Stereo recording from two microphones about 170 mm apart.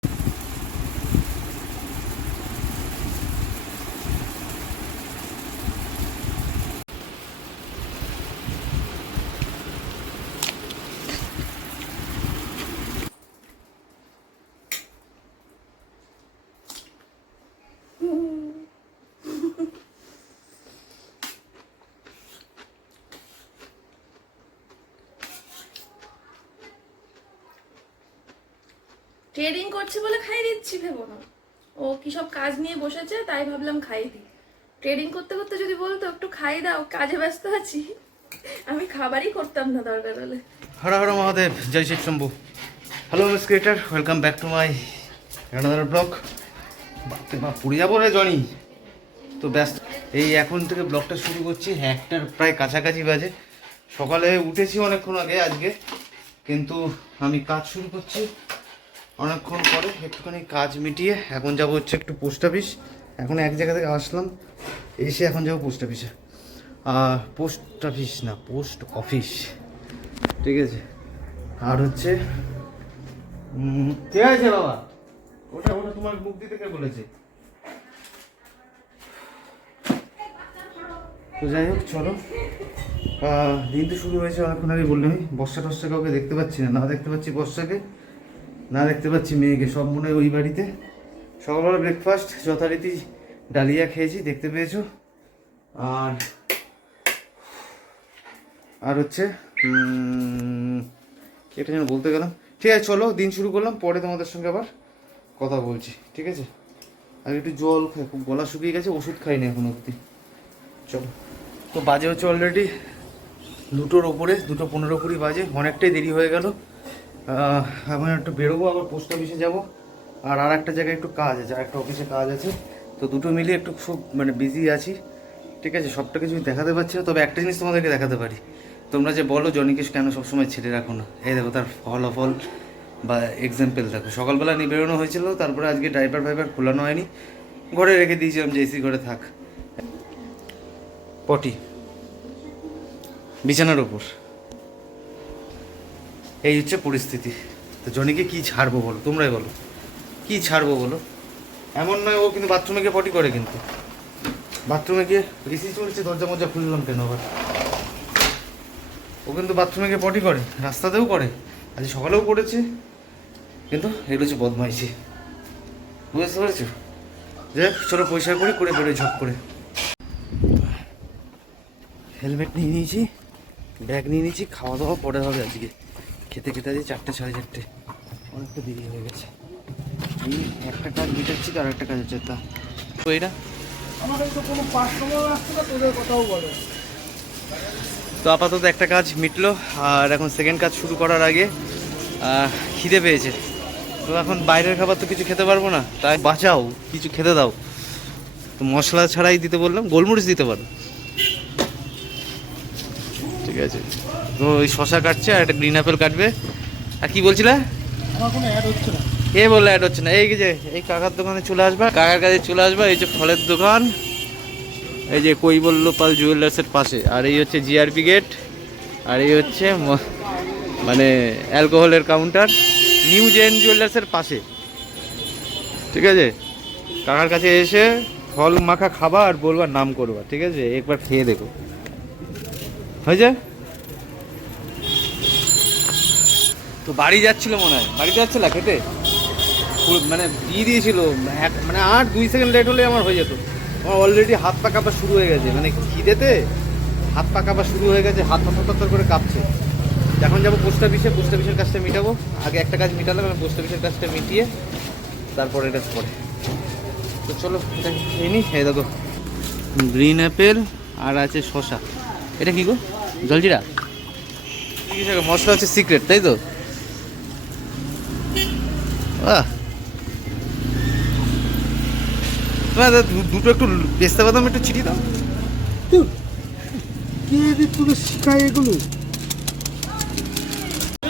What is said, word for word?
Trading করছে বলে খাইয়ে দিচ্ছি ভেবো না, ও কি সব কাজ নিয়ে বসেছে তাই ভাবলাম খাইয়ে দিই। ট্রেডিং করতে করতে যদি বলতো একটু খাইয়ে দাও, কাজে ব্যস্ত আছি, আমি খাবারই করতাম না দরকার হলে। হর হর মহাদেব, জয় Shiva Shambhu. Hello miss creator, welcome back to my another blog. বাপরে বাপ, পুড়ে যাবো রে জনি, তো ব্যস্ত। এই এখন থেকে ব্লগটা শুরু করছি, একটার প্রায় কাছাকাছি বাজে। সকালে উঠেছি অনেকক্ষণ আগে আজকে, কিন্তু আমি কাজ শুরু করছি অনেকক্ষণ পরে। একটুখানি কাজ মিটিয়ে এখন যাবো হচ্ছে একটু পোস্ট অফিস। এখন এক জায়গা থেকে আসলাম, এসে এখন যাবো পোস্ট অফিসে। পোস্ট অফিস না, পোস্ট অফিস, ঠিক আছে। আর হচ্ছে কে আছে বাবা, ওটা ওটা তোমার মুখ দিতে কে বলেছে? তো যাই হোক, চলো। দিন তো শুরু হয়েছে অনেকক্ষণ আগে, বললামই। বর্ষা টর্ষা কাউকে দেখতে পাচ্ছি না, না দেখতে পাচ্ছি বর্ষাকে, না দেখতে পাচ্ছি মেয়েকে, সব মনে হয় ওই বাড়িতে। সকালবেলা ব্রেকফাস্ট যথারীতি ডালিয়া খেয়েছি, দেখতে পেয়েছো। আর আর হচ্ছে এটা যেন বলতে গেলাম। ঠিক আছে, চলো দিন শুরু করলাম, পরে তোমাদের সঙ্গে আবার কথা বলছি, ঠিক আছে। আর একটু জল খাই, খুব গলা শুকিয়ে গেছে, ওষুধ খাইনি এখন অবধি। চলো, তো বাজে হচ্ছে অলরেডি দুটোর ওপরে, দুটো পনেরো কুড়ি বাজে, অনেকটাই দেরি হয়ে গেল। এখন একটু বেরোবো, আবার পোস্ট অফিসে যাবো। আর আর একটা জায়গায় একটু কাজ আছে, আর একটা অফিসে কাজ আছে, তো দুটো মিলিয়ে একটু খুব মানে বিজি আছি, ঠিক আছে। সবটা কিছু দেখাতে পারছি না, তবে একটা জিনিস তোমাদেরকে দেখাতে পারি। তোমরা যে বলো জনিকে কেন সবসময় ছেড়ে রাখো না, এই দেখো তার ফলাফল বা এক্সাম্পল দেখো। সকালবেলা নিয়ে বেরোনো হয়েছিল, তারপরে আজকে ড্রাইভার ফাইভার খোলানো হয়নি, ঘরে রেখে দিয়েছিলাম যে এসি ঘরে থাক। পটি বিছানার ওপর, এই হচ্ছে পরিস্থিতি। তো জনিকে কী ছাড়বো বলো, তোমরাই বলো, কী ছাড়বো বলো। এমন নয় ও কিন্তু বাথরুমে গিয়ে পটি করে, কিন্তু বাথরুমে গিয়ে এসি চলছে, দরজা মজা খুললাম কেন আবার। ও কিন্তু বাথরুমে গিয়ে পটি করে, রাস্তাতেও করে, আজ সকালেও করেছে, কিন্তু এগুলো হচ্ছে বদমাইশি, বুঝতে পেরেছো? যে চলো পয়সা করি করে বেরোয় ঝপ করে। হেলমেট নিয়ে নিয়েছি, ব্যাগ নিয়ে নিয়েছি, খাওয়া দাওয়া পরে হবে আজকে। খেতে খেতে আজকে চারটে সাড়ে চারটে, অনেকটা দেরি হয়ে গেছে। এই একটা কাজ মিটাচ্ছি, তো আর একটা কাজ হচ্ছে তা। তো এইটা তো আপাতত একটা কাজ মিটলো, আর এখন সেকেন্ড কাজ শুরু করার আগে খিদে পেয়েছে। তো এখন বাইরের খাবার তো কিছু খেতে পারবো না, তাই বাঁচাও, কিছু খেতে দাও। তো মশলা ছাড়াই দিতে বললাম, গোলমরিচ দিতে পারো, ঠিক আছে। তো ওই শশা কাটছে, আর একটা গ্রিন অ্যাপেল কাটবে। আর কি বলছিলে? আমার কোনো অ্যাড হচ্ছে না, এ বললে অ্যাড হচ্ছে না। এই যে এই কাকার দোকানে চলে আসবা, কাকার কাছে চলে আসবা। এই যে ফলের দোকান, এই যে কৈবল্যপাল জুয়েলার্সের পাশে। আর এই হচ্ছে জিআরপি গেট, আর এই হচ্ছে মানে অ্যালকোহলের কাউন্টার, নিউ জেন জুয়েলার্সের পাশে, ঠিক আছে। কাকার কাছে এসে ফল মাখা খাবা আর বলবার নাম করবা, ঠিক আছে। একবার খেয়ে দেখো, হয়েছে। তো বাড়ি যাচ্ছিল মনে হয়, বাড়িতে যাচ্ছিল খেতে, মানে দিয়ে দিয়েছিল এক মানে আর দুই সেকেন্ড লেট হলে আমার হয়ে যেত। আমার অলরেডি হাত পা কাঁপা শুরু হয়ে গেছে, মানে খিদেতে হাত পা কাঁপা শুরু হয়ে গেছে, হাত পা থরথর করে কাঁপছে। এখন যাবো পোস্ট অফিসে, পোস্ট অফিসের কাজটা মিটাবো। আগে একটা কাজ মিটালাম, মানে পোস্ট অফিসের কাজটা মিটিয়ে তারপরে এটা পরে। তো চলো এটা খেয়ে নিই। এই দেখো গ্রিন অ্যাপেল আর আছে শশা। এটা কি গো? জলজিরা মশলা হচ্ছে সিক্রেট, তাই তো? আহ দুটো একটু পেস্তা বাদাম একটু ছিটিয়ে দাও। কে রে তোর শিখায় এগুলো?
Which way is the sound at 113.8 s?
Centre (ahead or behind).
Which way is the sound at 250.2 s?
10° left (ahead or behind).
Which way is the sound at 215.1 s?
10° right (ahead or behind).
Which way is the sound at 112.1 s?
15° left (ahead or behind).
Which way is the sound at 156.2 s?
15° left (ahead or behind).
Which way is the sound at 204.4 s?
10° left (ahead or behind).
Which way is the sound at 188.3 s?
10° left (ahead or behind).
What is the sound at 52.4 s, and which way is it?
A man's voice, 5° left (ahead or behind).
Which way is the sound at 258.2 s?
Centre (ahead or behind).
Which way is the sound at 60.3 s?
Centre (ahead or behind).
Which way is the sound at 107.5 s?
20° left (ahead or behind).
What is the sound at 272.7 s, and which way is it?
Speech, 10° left (ahead or behind).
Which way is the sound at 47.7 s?
Centre (ahead or behind).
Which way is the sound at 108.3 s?
5° left (ahead or behind).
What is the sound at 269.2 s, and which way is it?
Speech, 5° left (ahead or behind).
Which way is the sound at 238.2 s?
10° right (ahead or behind).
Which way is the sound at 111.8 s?
5° left (ahead or behind).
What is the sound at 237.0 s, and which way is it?
Speech, centre (ahead or behind).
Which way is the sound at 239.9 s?
Centre (ahead or behind).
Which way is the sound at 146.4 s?
Centre (ahead or behind).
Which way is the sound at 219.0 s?
10° right (ahead or behind).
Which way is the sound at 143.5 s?
Centre (ahead or behind).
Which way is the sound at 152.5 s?
5° left (ahead or behind).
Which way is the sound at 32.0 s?
5° right (ahead or behind).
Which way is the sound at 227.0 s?
Centre (ahead or behind).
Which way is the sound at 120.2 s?
5° left (ahead or behind).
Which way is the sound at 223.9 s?
15° left (ahead or behind).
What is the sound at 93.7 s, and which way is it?
Speech, 5° left (ahead or behind).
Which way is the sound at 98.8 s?
20° left (ahead or behind).